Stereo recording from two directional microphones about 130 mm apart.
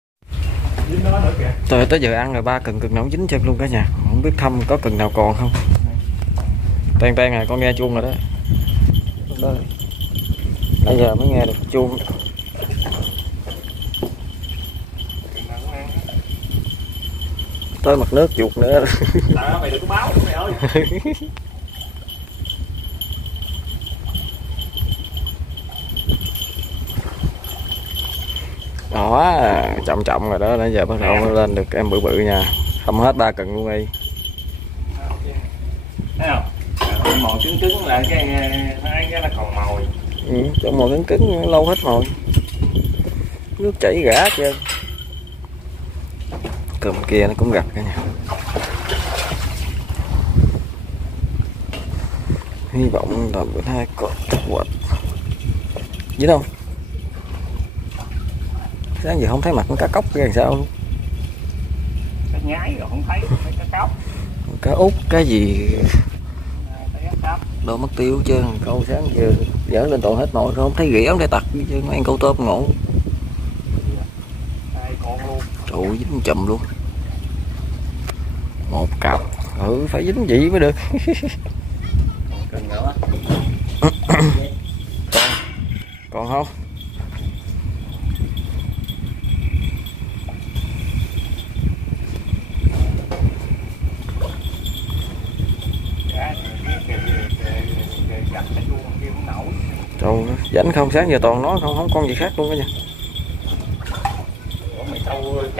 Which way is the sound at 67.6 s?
5° left (ahead or behind).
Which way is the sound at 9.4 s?
10° left (ahead or behind).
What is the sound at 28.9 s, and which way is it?
Speech, 5° right (ahead or behind).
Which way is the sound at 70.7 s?
10° right (ahead or behind).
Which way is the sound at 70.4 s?
10° left (ahead or behind).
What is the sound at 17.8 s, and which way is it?
Speech, 10° right (ahead or behind).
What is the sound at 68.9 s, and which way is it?
Speech, 10° right (ahead or behind).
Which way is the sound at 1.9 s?
5° right (ahead or behind).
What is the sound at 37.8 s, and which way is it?
Speech, 25° right (ahead or behind).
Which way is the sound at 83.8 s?
20° right (ahead or behind).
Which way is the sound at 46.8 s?
10° right (ahead or behind).